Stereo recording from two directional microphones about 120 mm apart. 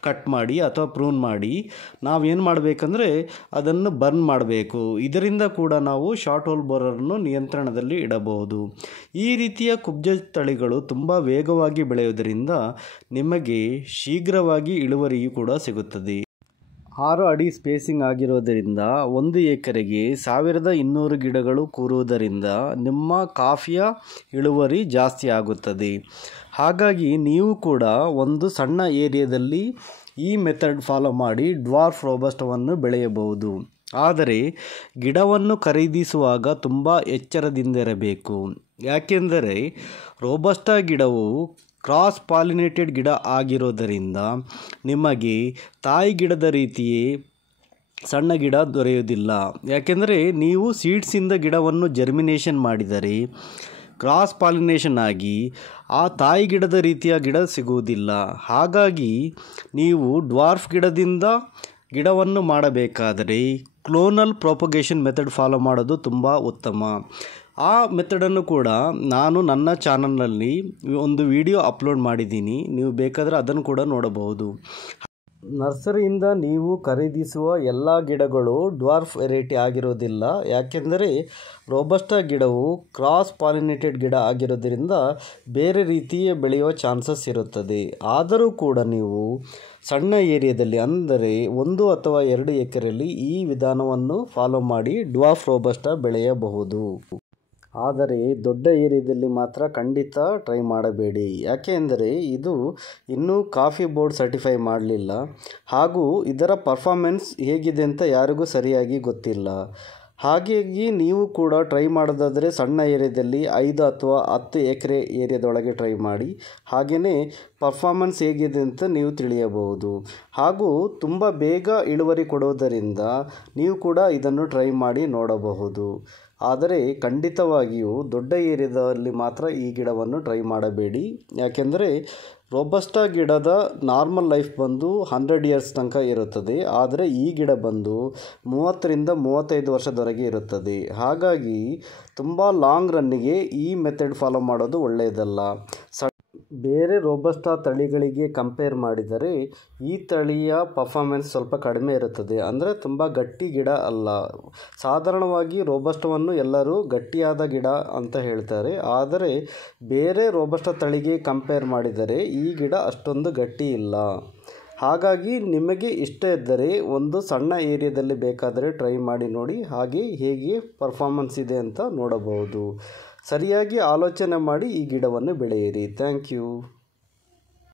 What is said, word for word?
Cut ಮಾಡಿ ಅಥವಾ prune ಮಾಡಿ ನಾವೇನು ಮಾಡಬೇಕಂದ್ರೆ ಅದನ್ನು ಬರ್ನ್ ಮಾಡಬೇಕು. ಇದರಿಂದ ಕೂಡ ನಾವು ಶಾರ್ಟ್ ಹೋಲ್ ಬೋರರನ್ನು ನಿಯಂತ್ರಣದಲ್ಲಿ ಇಡಬಹುದು. ಈ ರೀತಿಯ ಕುಬ್ಜ ತಳಿಗಳು ತುಂಬ ವೇಗವಾಗಿ ಬೆಳೆಯುವುದರಿಂದ ನಿಮಗೆ ಶೀಘ್ರವಾಗಿ ಇಳುವರಿಯೂ ಕೂಡ ಸಿಗುತ್ತದೆ. ಆರು ಅಡಿ ಸ್ಪೇಸಿಂಗ್ ಆಗಿರೋದರಿಂದ ಒಂದು ಎಕರೆಗೆ ಸಾವಿರದ ಇನ್ನೂರು ಗಿಡಗಳು ಕೂರುವುದರಿಂದ ನಿಮ್ಮ ಕಾಫಿಯ ಇಳುವರಿ ಜಾಸ್ತಿ ಆಗುತ್ತದೆ. ಹಾಗಾಗಿ ನೀವು ಕೂಡ ಒಂದು ಸಣ್ಣ ಏರಿಯಾದಲ್ಲಿ ಈ ಮೆಥಡ್ ಫಾಲೋ ಮಾಡಿ ಡ್ವಾರ್ಫ್ ರೋಬಸ್ಟವನ್ನು ಬೆಳೆಯಬಹುದು. ಆದರೆ ಗಿಡವನ್ನು ಖರೀದಿಸುವಾಗ ತುಂಬ ಎಚ್ಚರದಿಂದಿರಬೇಕು. ಯಾಕೆಂದರೆ ರೋಬಸ್ಟಾ ಗಿಡವು ಕ್ರಾಸ್ ಪಾಲಿನೇಟೆಡ್ ಗಿಡ ಆಗಿರೋದರಿಂದ ನಿಮಗೆ ತಾಯಿ ಗಿಡದ ರೀತಿಯೇ ಸಣ್ಣ ಗಿಡ ದೊರೆಯುವುದಿಲ್ಲ. ಯಾಕೆಂದರೆ ನೀವು ಸೀಡ್ಸಿಂದ ಗಿಡವನ್ನು ಜರ್ಮಿನೇಷನ್ ಮಾಡಿದರೆ ಕ್ರಾಸ್ ಪಾಲಿನೇಷನ್ ಆಗಿ ಆ ತಾಯಿ ಗಿಡದ ರೀತಿಯ ಗಿಡ ಸಿಗುವುದಿಲ್ಲ. ಹಾಗಾಗಿ ನೀವು ಡ್ವಾರ್ಫ್ ಗಿಡದಿಂದ ಗಿಡವನ್ನು ಮಾಡಬೇಕಾದರೆ ಕ್ಲೋನಲ್ ಪ್ರೊಪಗೇಷನ್ ಮೆಥಡ್ ಫಾಲೋ ಮಾಡೋದು ತುಂಬ ಉತ್ತಮ. ಆ ಮೆಥಡನ್ನು ಕೂಡ ನಾನು ನನ್ನ ಚಾನಲ್ನಲ್ಲಿ ಒಂದು ವಿಡಿಯೋ ಅಪ್ಲೋಡ್ ಮಾಡಿದ್ದೀನಿ, ನೀವು ಬೇಕಾದರೆ ಅದನ್ನು ಕೂಡ ನೋಡಬಹುದು. ನರ್ಸರಿಯಿಂದ ನೀವು ಖರೀದಿಸುವ ಎಲ್ಲ ಗಿಡಗಳು ಡ್ವಾರ್ಫ್ ವೆರೈಟಿ ಆಗಿರೋದಿಲ್ಲ. ಯಾಕೆಂದರೆ ರೋಬಸ್ಟಾ ಗಿಡವು ಕ್ರಾಸ್ ಪಾಲಿನೇಟೆಡ್ ಗಿಡ ಆಗಿರೋದ್ರಿಂದ ಬೇರೆ ರೀತಿಯ ಬೆಳೆಯುವ ಚಾನ್ಸಸ್ ಇರುತ್ತದೆ. ಆದರೂ ಕೂಡ ನೀವು ಸಣ್ಣ ಏರಿಯಾದಲ್ಲಿ ಅಂದರೆ ಒಂದು ಅಥವಾ ಎರಡು ಎಕರೆಯಲ್ಲಿ ಈ ವಿಧಾನವನ್ನು ಫಾಲೋ ಮಾಡಿ ಡ್ವಾರ್ಫ್ ರೋಬಸ್ಟಾ ಬೆಳೆಯಬಹುದು. ಆದರೆ ದೊಡ್ಡ ಏರಿಯಾದಲ್ಲಿ ಮಾತ್ರ ಖಂಡಿತ ಟ್ರೈ ಮಾಡಬೇಡಿ. ಯಾಕೆ ಅಂದರೆ ಇದು ಇನ್ನೂ ಕಾಫಿ ಬೋರ್ಡ್ ಸರ್ಟಿಫೈ ಮಾಡಲಿಲ್ಲ ಹಾಗೂ ಇದರ ಪರ್ಫಾರ್ಮೆನ್ಸ್ ಹೇಗಿದೆ ಅಂತ ಯಾರಿಗೂ ಸರಿಯಾಗಿ ಗೊತ್ತಿಲ್ಲ. ಹಾಗಾಗಿ ನೀವು ಕೂಡ ಟ್ರೈ ಮಾಡೋದಾದರೆ ಸಣ್ಣ ಏರಿಯಾದಲ್ಲಿ ಐದು ಅಥವಾ ಹತ್ತು ಎಕರೆ ಏರಿಯಾದೊಳಗೆ ಟ್ರೈ ಮಾಡಿ. ಹಾಗೆಯೇ ಪರ್ಫಾರ್ಮೆನ್ಸ್ ಹೇಗಿದೆ ಅಂತ ನೀವು ತಿಳಿಯಬಹುದು. ಹಾಗೂ ತುಂಬ ಬೇಗ ಇಳುವರಿ ಕೊಡೋದರಿಂದ ನೀವು ಕೂಡ ಇದನ್ನು ಟ್ರೈ ಮಾಡಿ ನೋಡಬಹುದು. ಆದರೆ ಖಂಡಿತವಾಗಿಯೂ ದೊಡ್ಡ ಏರಿಯಾದಲ್ಲಿ ಮಾತ್ರ ಈ ಗಿಡವನ್ನು ಟ್ರೈ ಮಾಡಬೇಡಿ. ಯಾಕೆಂದರೆ ರೋಬಸ್ಟಾ ಗಿಡದ ನಾರ್ಮಲ್ ಲೈಫ್ ಬಂದು ಹಂಡ್ರೆಡ್ ಇಯರ್ಸ್ ತನಕ ಇರುತ್ತದೆ. ಆದರೆ ಈ ಗಿಡ ಬಂದು ಮೂವತ್ತರಿಂದ ಮೂವತ್ತೈದು ವರ್ಷದವರೆಗೆ ಇರುತ್ತದೆ. ಹಾಗಾಗಿ ತುಂಬ ಲಾಂಗ್ ರನ್ನಿಗೆ ಈ ಮೆಥಡ್ ಫಾಲೋ ಮಾಡೋದು ಒಳ್ಳೆಯದಲ್ಲ. ಸ ಬೇರೆ ರೋಬಸ್ಟಾ ತಳಿಗಳಿಗೆ ಕಂಪೇರ್ ಮಾಡಿದರೆ ಈ ತಳಿಯ ಪರ್ಫಾರ್ಮೆನ್ಸ್ ಸ್ವಲ್ಪ ಕಡಿಮೆ ಇರುತ್ತದೆ. ಅಂದರೆ ತುಂಬ ಗಟ್ಟಿ ಗಿಡ ಅಲ್ಲ. ಸಾಧಾರಣವಾಗಿ ರೋಬಸ್ಟವನ್ನು ಎಲ್ಲರೂ ಗಟ್ಟಿಯಾದ ಗಿಡ ಅಂತ ಹೇಳ್ತಾರೆ. ಆದರೆ ಬೇರೆ ರೋಬಸ್ಟಾ ತಳಿಗೆ ಕಂಪೇರ್ ಮಾಡಿದರೆ ಈ ಗಿಡ ಅಷ್ಟೊಂದು ಗಟ್ಟಿ ಇಲ್ಲ. ಹಾಗಾಗಿ ನಿಮಗೆ ಇಷ್ಟ ಇದ್ದರೆ ಒಂದು ಸಣ್ಣ ಏರಿಯಾದಲ್ಲಿ ಬೇಕಾದರೆ ಟ್ರೈ ಮಾಡಿ ನೋಡಿ, ಹಾಗೆ ಹೇಗೆ ಪರ್ಫಾರ್ಮೆನ್ಸ್ ಇದೆ ಅಂತ ನೋಡಬಹುದು. ಸರಿಯಾಗಿ ಆಲೋಚನೆ ಮಾಡಿ ಈ ಗಿಡವನ್ನು ಬೆಳೆಯಿರಿ. Thank you.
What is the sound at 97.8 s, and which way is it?
Speech, 25° left (ahead or behind).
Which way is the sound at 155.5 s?
30° left (ahead or behind).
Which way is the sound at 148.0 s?
40° left (ahead or behind).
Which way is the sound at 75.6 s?
30° left (ahead or behind).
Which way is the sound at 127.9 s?
25° left (ahead or behind).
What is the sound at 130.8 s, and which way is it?
Speech, 55° left (ahead or behind).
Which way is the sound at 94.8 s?
65° left (ahead or behind).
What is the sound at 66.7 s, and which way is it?
A man's voice, 55° left (ahead or behind).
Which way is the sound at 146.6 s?
25° left (ahead or behind).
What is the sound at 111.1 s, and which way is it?
Speech, 40° left (ahead or behind).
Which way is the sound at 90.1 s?
50° left (ahead or behind).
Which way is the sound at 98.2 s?
45° left (ahead or behind).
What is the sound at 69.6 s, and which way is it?
Speech, 70° left (ahead or behind).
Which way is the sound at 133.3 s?
50° left (ahead or behind).